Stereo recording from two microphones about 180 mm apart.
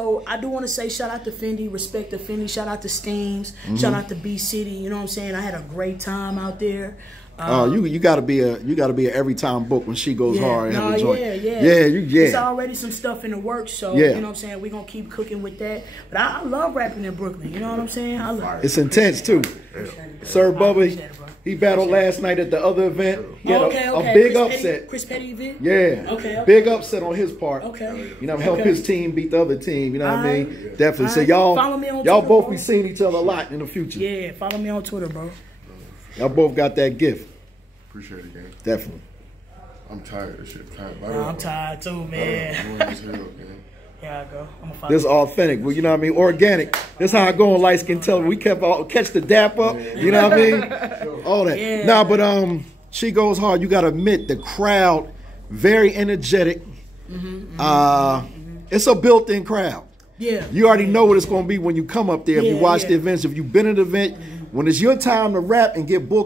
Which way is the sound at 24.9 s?
90° left.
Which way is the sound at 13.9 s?
25° left (ahead or behind).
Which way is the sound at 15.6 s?
15° left (ahead or behind).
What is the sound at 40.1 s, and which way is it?
Speech, 25° right (ahead or behind).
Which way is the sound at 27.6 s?
70° left (ahead or behind).